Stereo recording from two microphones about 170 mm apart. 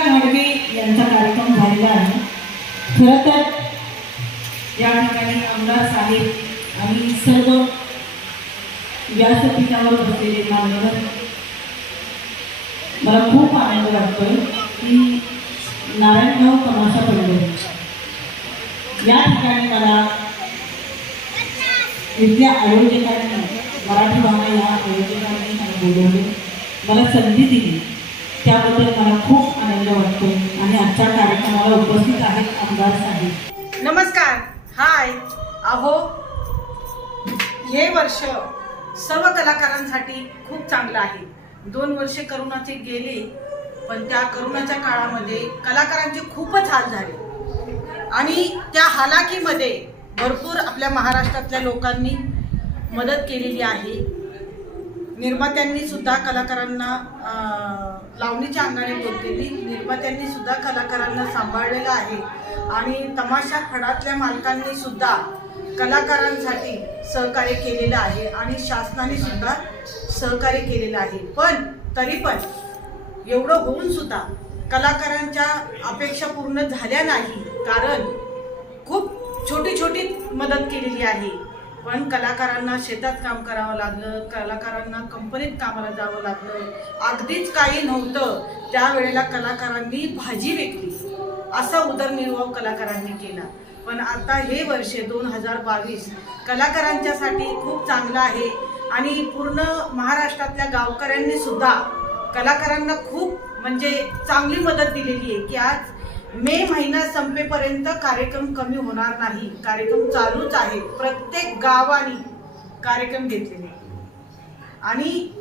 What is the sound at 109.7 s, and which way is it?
A man's voice, 10° left (ahead or behind).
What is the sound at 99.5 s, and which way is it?
A man's voice, 10° left (ahead or behind).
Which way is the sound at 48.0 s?
Centre (ahead or behind).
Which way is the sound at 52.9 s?
5° left (ahead or behind).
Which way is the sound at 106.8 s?
15° left (ahead or behind).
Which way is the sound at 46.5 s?
10° left (ahead or behind).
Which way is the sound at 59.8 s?
15° left (ahead or behind).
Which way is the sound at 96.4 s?
15° left (ahead or behind).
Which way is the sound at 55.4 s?
10° left (ahead or behind).